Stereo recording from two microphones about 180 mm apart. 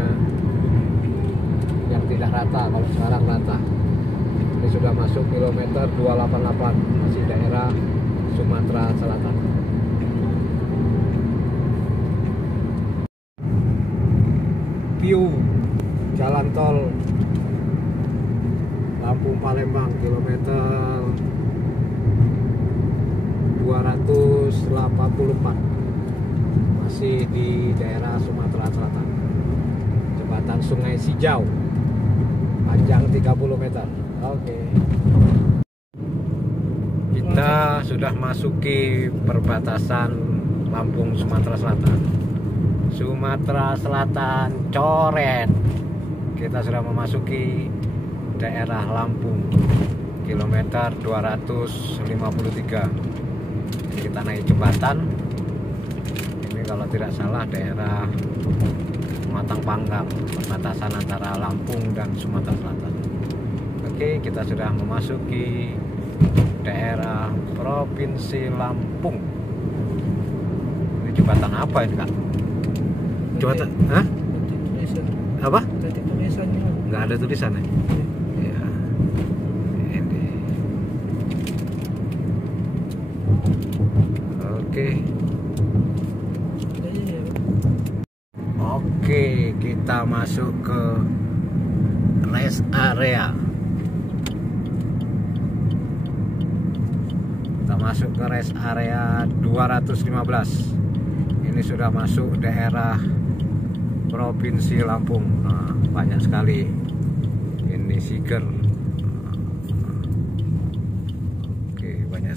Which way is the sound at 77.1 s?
10° left (ahead or behind).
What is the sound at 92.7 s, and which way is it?
Speech, 20° left (ahead or behind).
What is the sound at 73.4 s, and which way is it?
Speech, 15° left (ahead or behind).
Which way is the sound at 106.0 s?
10° left (ahead or behind).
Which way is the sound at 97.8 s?
5° left (ahead or behind).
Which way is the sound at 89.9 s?
10° left (ahead or behind).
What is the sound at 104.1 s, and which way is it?
Speech, 5° left (ahead or behind).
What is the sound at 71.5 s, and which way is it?
Speech, 5° left (ahead or behind).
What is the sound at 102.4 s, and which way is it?
Speech, 5° left (ahead or behind).